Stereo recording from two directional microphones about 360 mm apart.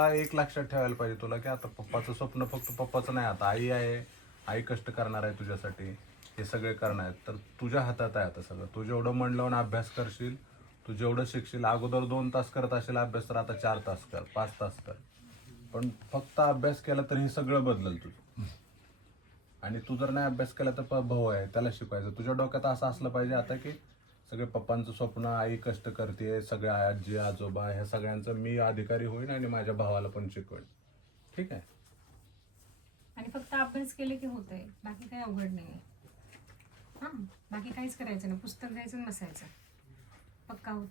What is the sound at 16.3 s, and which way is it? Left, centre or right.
Speech, centre.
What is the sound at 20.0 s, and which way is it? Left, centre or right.
Speech, centre.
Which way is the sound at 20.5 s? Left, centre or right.
Centre.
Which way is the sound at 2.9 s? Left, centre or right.
Centre.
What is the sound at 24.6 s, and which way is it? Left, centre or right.
Speech, centre.